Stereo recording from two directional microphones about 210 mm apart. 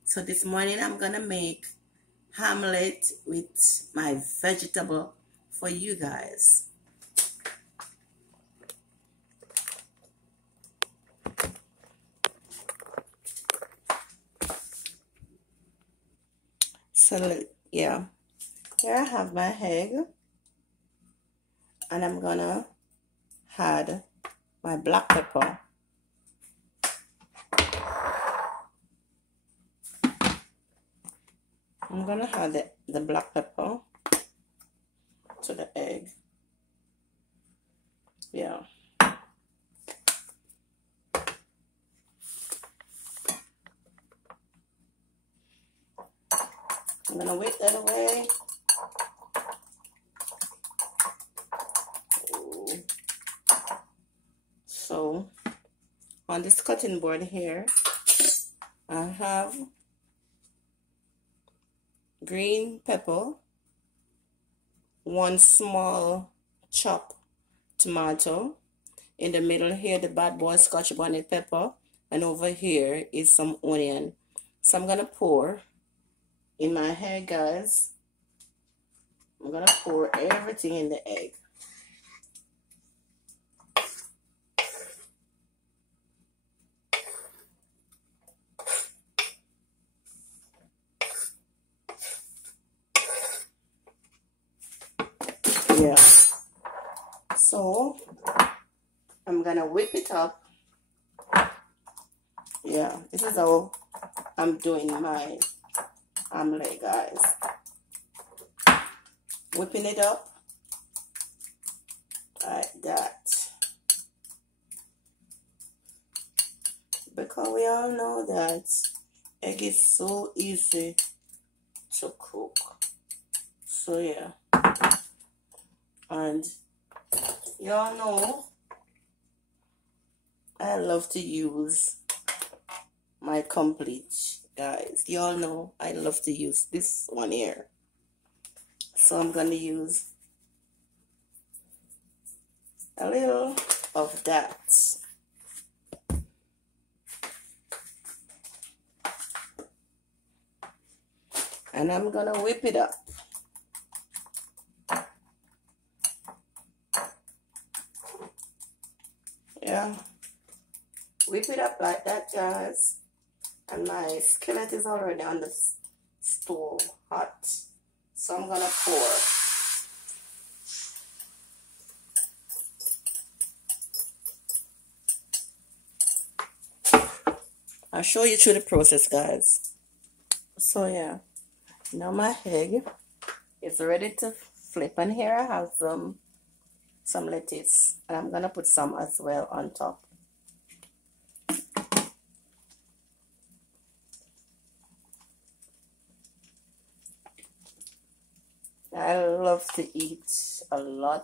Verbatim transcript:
So this morning I'm going to make omelet with my vegetable for you guys. So yeah, here I have my egg, and I'm gonna add my black pepper. I'm gonna add the, the black pepper to the egg. Yeah. I'm gonna whip that away. Ooh. So on this cutting board here, I have green pepper, one small chopped tomato. In the middle here, the bad boy Scotch bonnet pepper, and over here is some onion. So I'm gonna pour in my egg, guys. I'm gonna pour everything in the egg. Yeah. So I'm gonna whip it up. Yeah, this is how I'm doing my omelet, guys. Whipping it up like that, because we all know that egg is so easy to cook. So yeah, and y'all know I love to use my complete, guys. Y'all know I love to use this one here. So I'm going to use a little of that. And I'm going to whip it up. Yeah. Whip it up like that, guys. And my skillet is already on the stove, hot. So I'm gonna pour. I'll show you through the process, guys. So yeah, now my egg is ready to flip, and here I have some some lettuce, and I'm gonna put some as well on top. I love to eat a lot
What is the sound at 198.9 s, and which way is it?
Speech, 10° left (ahead or behind).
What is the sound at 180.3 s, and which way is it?
Speech, 10° left (ahead or behind).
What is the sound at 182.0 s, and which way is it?
Speech, 25° left (ahead or behind).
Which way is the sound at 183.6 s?
5° left (ahead or behind).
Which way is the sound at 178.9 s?
30° left (ahead or behind).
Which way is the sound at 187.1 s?
15° left (ahead or behind).